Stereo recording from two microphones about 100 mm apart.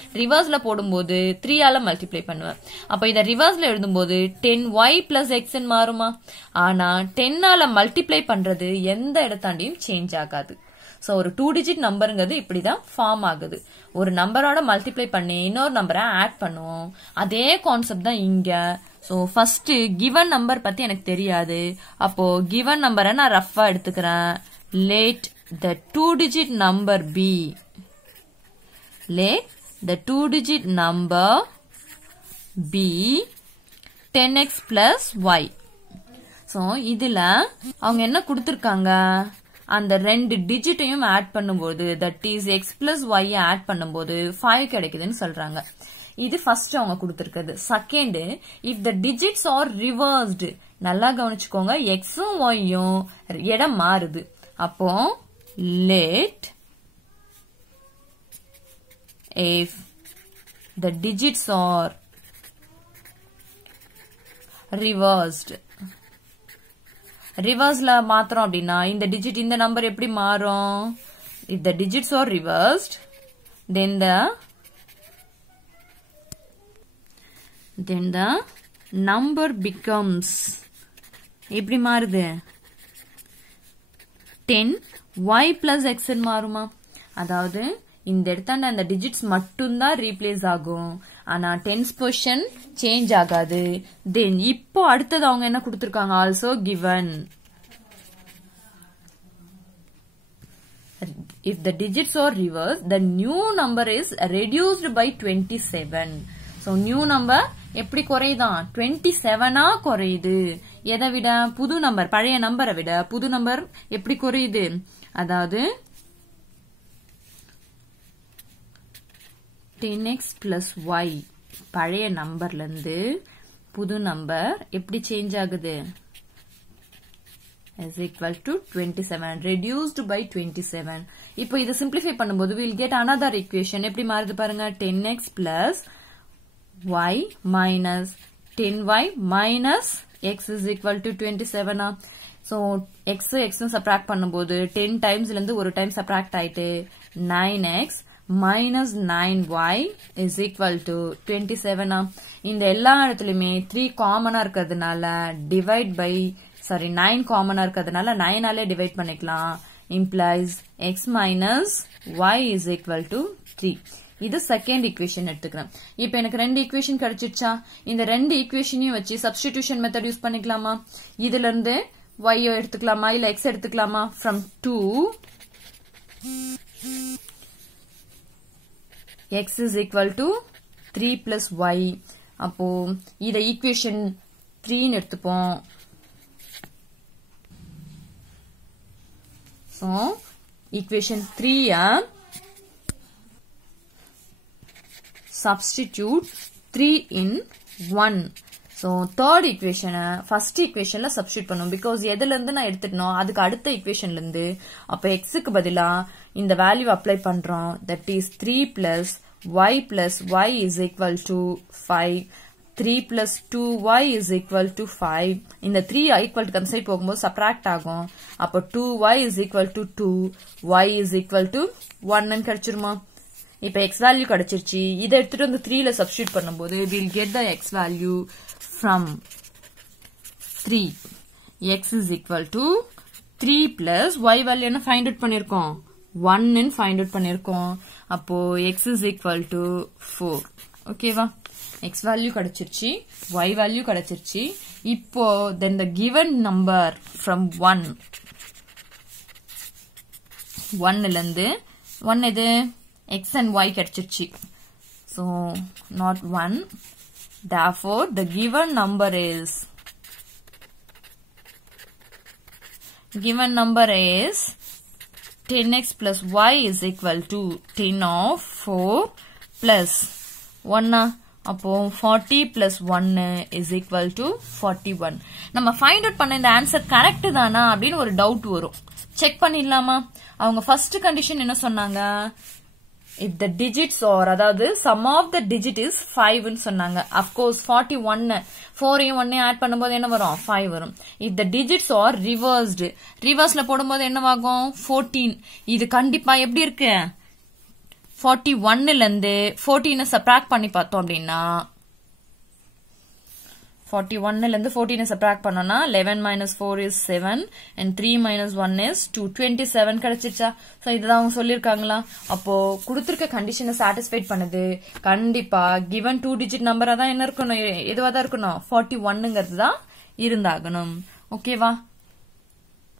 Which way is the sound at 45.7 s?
25° right (ahead or behind).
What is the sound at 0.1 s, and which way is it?
A woman's voice, 5° right (ahead or behind).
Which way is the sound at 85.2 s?
15° right (ahead or behind).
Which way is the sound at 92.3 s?
45° right (ahead or behind).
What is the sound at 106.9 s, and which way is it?
A woman's voice, 20° right (ahead or behind).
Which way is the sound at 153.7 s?
35° right (ahead or behind).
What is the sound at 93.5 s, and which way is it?
Speech, 60° right (ahead or behind).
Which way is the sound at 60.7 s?
20° right (ahead or behind).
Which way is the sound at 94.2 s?
20° right (ahead or behind).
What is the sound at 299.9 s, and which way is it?
Speech, centre (ahead or behind).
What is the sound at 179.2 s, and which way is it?
Speech, 20° right (ahead or behind).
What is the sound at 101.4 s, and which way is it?
A woman's voice, 20° right (ahead or behind).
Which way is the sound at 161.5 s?
20° right (ahead or behind).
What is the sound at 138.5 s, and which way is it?
A woman's voice, 20° right (ahead or behind).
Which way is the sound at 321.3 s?
25° right (ahead or behind).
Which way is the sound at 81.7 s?
20° right (ahead or behind).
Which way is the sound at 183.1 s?
35° right (ahead or behind).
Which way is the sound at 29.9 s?
15° right (ahead or behind).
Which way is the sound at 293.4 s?
5° right (ahead or behind).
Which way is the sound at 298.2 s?
10° right (ahead or behind).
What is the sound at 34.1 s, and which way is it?
Speech, 15° right (ahead or behind).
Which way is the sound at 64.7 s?
25° right (ahead or behind).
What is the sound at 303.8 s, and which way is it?
A woman's voice, 15° right (ahead or behind).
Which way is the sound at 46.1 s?
25° right (ahead or behind).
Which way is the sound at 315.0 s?
40° right (ahead or behind).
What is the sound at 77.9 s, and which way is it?
Speech, 15° right (ahead or behind).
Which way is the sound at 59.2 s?
20° right (ahead or behind).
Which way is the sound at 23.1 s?
15° right (ahead or behind).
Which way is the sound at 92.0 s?
45° right (ahead or behind).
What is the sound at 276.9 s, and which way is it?
Speech, 20° right (ahead or behind).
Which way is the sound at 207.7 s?
25° right (ahead or behind).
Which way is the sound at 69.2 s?
20° right (ahead or behind).